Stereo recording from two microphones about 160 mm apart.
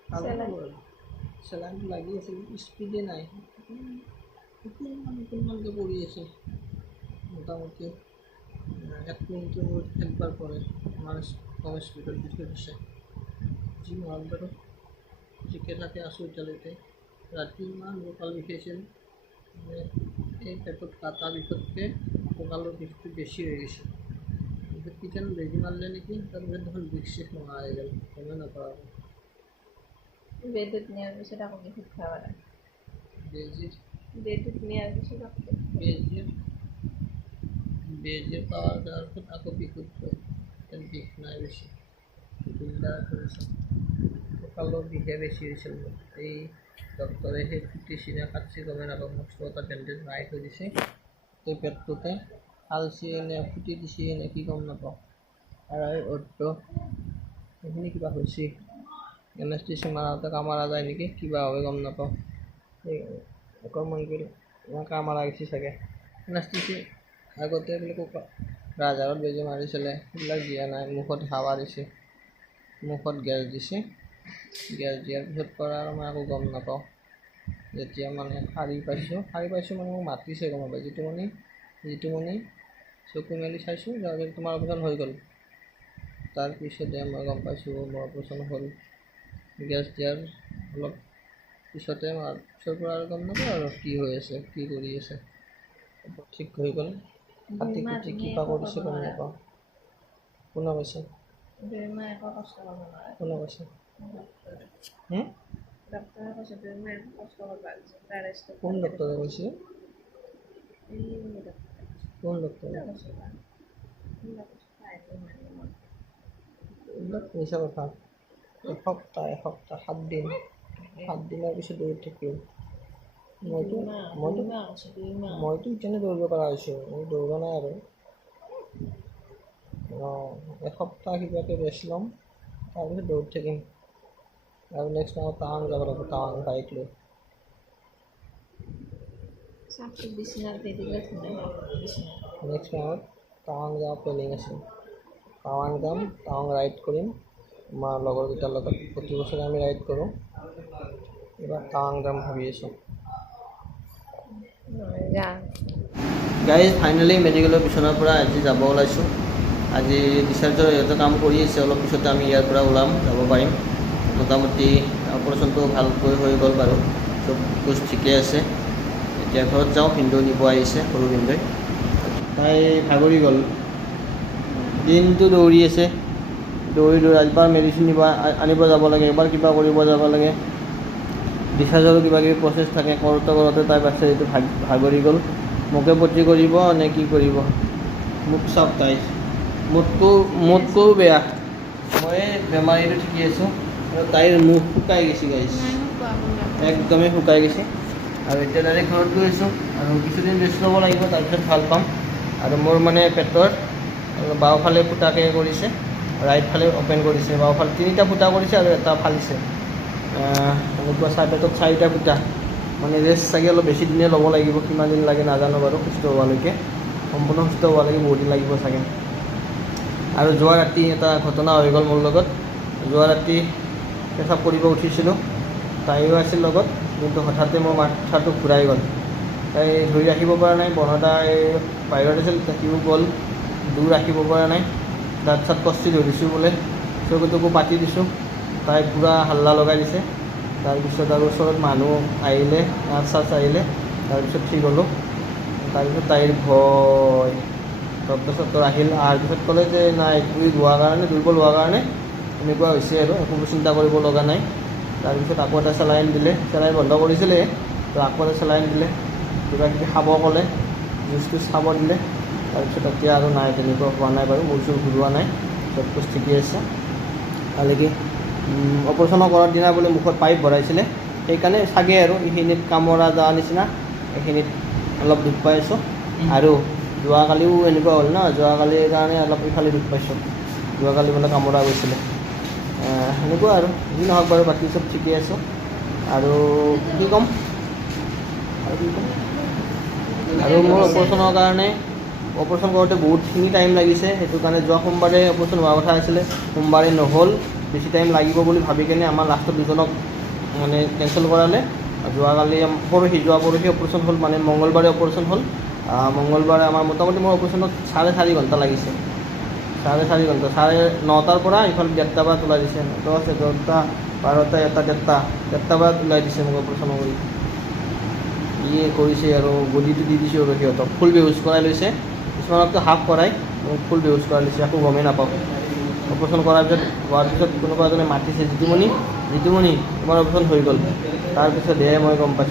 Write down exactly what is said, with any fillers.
Kalau selain lagi আছে স্পিডে নাই কোনমানকে পড়ি আছে মোটামুটি এক মিনিটের মধ্যে একবার পরে মানুষ কম স্পিডের দিকে দিচ্ছে জি মালদারও যে কেটাতে আসো চলেতে রাতি মান লোকাল বিকেছেন এই পেটত কাটা বিপদকে লোকালের একটু বেশি হয়ে গেছে কি যেন বেজি মারলে নাকি তারপরে তখন বিকশিত মনে হয়ে গেল কমে না পাওয়া বেদুত নেওয়ার বিষয়টা আমাকে খুব খাওয়া বেজির বেদুত নেওয়ার বিষয়টা বেজির বেজির পাওয়ার যাওয়ার পর আকৌ বিকুত এর বিক নাই বেশি বিল্লা করেছে লোকালের বিহে বেশি হয়েছিল এই ডক্টরে সেই ফুটি চিনা কাটছি কমে না মস্ত এটা ব্যান্ডেজ নাই করে দিছে এই পেটটোতে আলসি এনে ফুটি দিছে এনে কি গম নাপাওঁ আর অর্থ এখানে কিবা হয়েছে এনাষ্টেসি মারাতে কামারা যায় নাকি কিবা হবে গম নাপাওঁ কমন করে কামারা গেছি চাগে এনাষ্টেসি আগতে বোলে ৰাজাৰত বেজি মাৰিছিলে সেইবিলাক দিয়া নাই মুখত হাৱা দিছে মুখত গেছ দিছে গেছ দিয়াৰ পিছত পৰা আৰু মই আকৌ গম নাপাওঁ যেতিয়া মানে শাৰী পাইছোঁ শাৰী পাইছোঁ মানে মোক মাতিছে গম নাপায় যিটো মানে যিটো মানে চকু মেলি চাইছোঁ যাওঁতে তোমাৰ অপাৰেশ্যন হৈ গ'ল তাৰপিছতে মই গম পাইছোঁ মোৰ অপাৰেশ্যন হ'ল গেছ দিয়াৰ অলপ পিছতে মই পিছৰ পৰা আৰু গম নাপাওঁ আৰু কি হৈ আছে কি কৰি আছে ঠিক হৈ গ'ল কাটি কুটি কিবা কৰিছে গম নাপাওঁ কোনে কৈছে কোনে কৈছে কোন ডক্টৰে কৈছে কোন ডক্টৰে এইবিলাক মিছা কথা এসপ্তাহ এসপ্তাহ সাত দিন সাত দিনৰ পিছত দৌৰি থাকিম মইতো মইতো মইতো ইতিয়ানে দৌৰিব পৰা হৈছোঁ মই দৌৰা নাই আৰু অঁ এসপ্তাহ কিবাকৈ ৰেষ্ট ল'ম তাৰপিছত দৌৰি থাকিম আৰু নেক্সট টাইমত টাৱাং যাব লাগিব টাৱাং বাইক লৈ নেক্সট টাইমত টাৱাং যোৱা প্লেনিং আছে টাৱাং যাম টাৱাং ৰাইড কৰিম আমাৰ লগৰকেইটাৰ লগত প্ৰতি বছৰে আমি ৰাইড কৰোঁ এইবাৰ টাৱাং যাম ভাবি আছোঁ গাইজ ফাইনেলি মেডিকেলৰ বিচনাৰ পৰা আজি যাব ওলাইছোঁ আজি ডিচাৰ্জৰ সিহঁতে কাম কৰি আছে অলপ পিছতে আমি ইয়াৰ পৰা ওলাম যাব পাৰিম মোটামুটি অপাৰেশ্যনটো ভালকৈ হৈ গ'ল বাৰু চব খোজ ঠিকে আছে এতিয়া ঘৰত যাওঁ ভিনদেউ নিব আহিছে সৰু ভিনদেউ তাই ভাগৰি গ'ল দিনটো দৌৰি আছে, দৌৰি দৌৰি এবাৰ মেডিচিন নিব আনিব যাব লাগে, এবাৰ কিবা কৰিব যাব লাগে, ডিচাৰ্জৰো কিবা কিবি প্ৰচেছ থাকে, কৰোঁতে কৰোঁতে তাৰ পাছত এইটো ভাগৰি গ'ল। মোকে পটি কৰিব নে কি কৰিব? মোক চাওক তাই মোতকৈ মোতকৈও বেয়া, মই বেমাৰীটো ঠিকি আছোঁ আৰু তাইৰ মুখ শুকাই গৈছে গাইছ, একদমেই শুকাই গৈছে। আৰু এতিয়া ডাইৰেক্ট ঘৰত গৈ আছোঁ আৰু কিছুদিন ৰেষ্ট ল'ব লাগিব, তাৰপিছত ভাল পাম। আৰু মোৰ মানে পেটৰ বাওঁফালে ফুটাকৈ কৰিছে, ৰাইট ফালে অ'পেন কৰিছে, বাওঁফালে তিনিটা ফুটা কৰিছে আৰু এটা ফালিছে, এনেকুৱা চাই পেটত চাৰিটা ফুটা। মানে ৰেষ্ট চাগে অলপ বেছি দিনে ল'ব লাগিব, কিমান দিন লাগে নাজানো বাৰু, সুস্থ হোৱালৈকে, সম্পূৰ্ণ সুস্থ হোৱালৈকে বহুত দিন লাগিব চাগে। আৰু যোৱা ৰাতি এটা ঘটনা হৈ গ'ল মোৰ লগত। যোৱা ৰাতি পেচাব কৰিব উঠিছিলোঁ, তাইও আছিল লগত, কিন্তু হঠাতে মোৰ মাথাটো ঘূৰাই গ'ল। তাই ধৰি ৰাখিব পৰা নাই, বনতা বাহিৰত আছিল, সিও গ'ল, দূৰ ৰাখিব পৰা নাই, দাঁত চাত কষ্টি ধৰিছোঁ বোলে, চকুটোকো পাতি দিছোঁ, তাই পূৰা হাল্লা লগাই দিছে। তাৰপিছত আৰু ওচৰত মানুহ আহিলে, নাৰ্ছ চাৰ্ছ আহিলে, তাৰপিছত ঠিক হ'লোঁ। তাৰপিছত তাইৰ ভয়, ডক্টৰ চক্টৰ আহিল, অহাৰ পিছত ক'লে যে নাই উইক হোৱাৰ কাৰণে, দুৰ্বল হোৱাৰ কাৰণে এনেকুৱা হৈছে আৰু একো চিন্তা কৰিব লগা নাই। তাৰপিছত আকৌ এটা চেলাইন দিলে, চেলাইন বন্ধ কৰিছিলে, তো আকৌ এটা চেলাইন দিলে, কিবা কিবি খাব ক'লে, জুচ টুচ খাব দিলে। তাৰপিছত এতিয়া আৰু নাই, তেনেকুৱা হোৱা নাই বাৰু, মূৰ চুৰ ঘূৰোৱা নাই, চব কুছ ঠিকেই আছে। খালি কি অপাৰেশ্যনৰ কৰাৰ দিনা বোলে মুখত পাইপ ভৰাইছিলে, সেইকাৰণে চাগে আৰু এইখিনিত কামৰা যোৱা নিচিনা এইখিনিত অলপ দুখ পাই আছোঁ। আৰু যোৱাকালিও এনেকুৱা হ'ল ন, যোৱাকালিৰ কাৰণে অলপ ইফালে দুখ পাইছোঁ, যোৱাকালি মানে কামৰা গৈছিলে, সেনেকুৱা আৰু যি নহওক বাৰু, বাকী চব ঠিকেই আছোঁ। আৰু কি ক'ম আৰু কি ক'ম আৰু মোৰ অপাৰেশ্যনৰ কাৰণে অপাৰেশ্যন কৰোঁতে বহুতখিনি টাইম লাগিছে, সেইটো কাৰণে যোৱা সোমবাৰে অপাৰেশ্যন হোৱাৰ কথা আছিলে, সোমবাৰে নহ'ল, বেছি টাইম লাগিব বুলি ভাবি কেনে আমাৰ লাষ্টত দুজনক মানে কেঞ্চেল কৰালে। যোৱাকালি পৰহি যোৱা পৰহি অপাৰেশ্যন হ'ল, মানে মংগলবাৰে অপাৰেশ্যন হ'ল। মংগলবাৰে আমাৰ মোটামুটি মোৰ অপাৰেশ্যনত চাৰে চাৰি ঘণ্টা লাগিছে, চাৰে চাৰি ঘণ্টা চাৰে নটাৰ পৰা ইফালে ডেৰটা বজাত ওলাই দিছে, দহ এঘাৰটা বাৰটা এটা ডেৰটা ডেৰটা বজাত ওলাই দিছে মোক অপাৰেশ্যন কৰি। ই কৰিছে আৰু গলিটো দি দিছোঁ আৰু সিহঁতক ফুল বেহুচ কৰাই লৈছে, কিছুমানকতো হাফ কৰাই, মোক ফুল বেহুচ কৰাই লৈছে, একো গমেই নাপাওঁ। অপাৰেশ্যন কৰাৰ পিছত হোৱাৰ পিছত কোনোবা এজনে মাতিছে, জিতুমণি জিতুমণি তোমাৰ অপাৰেশ্যন হৈ গ'ল, তাৰপিছতহে মই গম পাইছোঁ।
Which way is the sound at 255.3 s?
15° right (ahead or behind).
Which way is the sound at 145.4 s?
10° right (ahead or behind).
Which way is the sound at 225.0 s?
15° right (ahead or behind).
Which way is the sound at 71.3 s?
10° right (ahead or behind).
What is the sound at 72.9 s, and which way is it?
Speech, 15° right (ahead or behind).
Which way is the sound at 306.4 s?
15° right (ahead or behind).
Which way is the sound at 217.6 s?
15° right (ahead or behind).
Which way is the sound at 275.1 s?
15° right (ahead or behind).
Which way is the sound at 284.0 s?
15° right (ahead or behind).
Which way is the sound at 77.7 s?
20° right (ahead or behind).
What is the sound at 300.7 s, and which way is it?
Speech, 10° right (ahead or behind).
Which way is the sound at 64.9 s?
20° right (ahead or behind).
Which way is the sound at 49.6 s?
20° right (ahead or behind).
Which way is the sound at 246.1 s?
15° right (ahead or behind).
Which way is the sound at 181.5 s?
15° right (ahead or behind).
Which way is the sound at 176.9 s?
15° right (ahead or behind).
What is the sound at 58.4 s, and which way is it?
Speech, 20° right (ahead or behind).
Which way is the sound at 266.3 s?
15° right (ahead or behind).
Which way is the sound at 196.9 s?
75° right (ahead or behind).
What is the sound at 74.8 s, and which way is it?
Speech, 15° right (ahead or behind).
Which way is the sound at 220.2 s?
15° right (ahead or behind).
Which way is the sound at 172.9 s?
55° right (ahead or behind).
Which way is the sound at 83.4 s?
15° right (ahead or behind).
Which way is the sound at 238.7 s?
10° right (ahead or behind).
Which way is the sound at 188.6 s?
50° right (ahead or behind).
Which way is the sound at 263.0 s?
15° right (ahead or behind).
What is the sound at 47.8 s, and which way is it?
Speech, 20° right (ahead or behind).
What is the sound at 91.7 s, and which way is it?
Speech, 20° right (ahead or behind).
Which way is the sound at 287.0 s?
15° right (ahead or behind).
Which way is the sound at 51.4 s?
20° right (ahead or behind).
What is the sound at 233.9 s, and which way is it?
A man's voice, 10° right (ahead or behind).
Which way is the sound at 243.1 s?
15° right (ahead or behind).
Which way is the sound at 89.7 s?
25° right (ahead or behind).